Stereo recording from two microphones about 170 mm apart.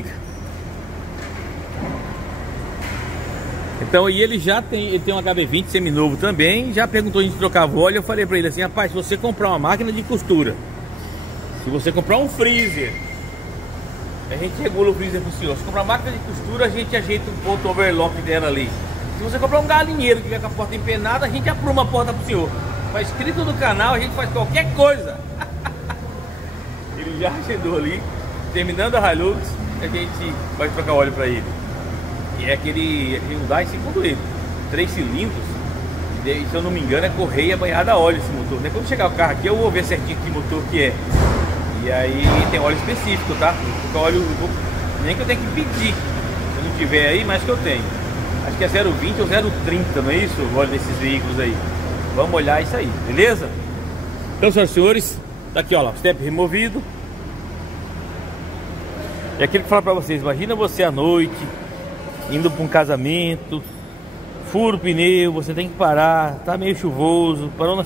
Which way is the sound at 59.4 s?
15° right (ahead or behind).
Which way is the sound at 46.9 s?
10° right (ahead or behind).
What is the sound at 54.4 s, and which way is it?
Speech, 55° right (ahead or behind).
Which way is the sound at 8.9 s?
30° right (ahead or behind).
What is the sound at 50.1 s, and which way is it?
A man's voice, 10° right (ahead or behind).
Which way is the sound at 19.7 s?
10° right (ahead or behind).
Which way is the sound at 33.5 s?
10° right (ahead or behind).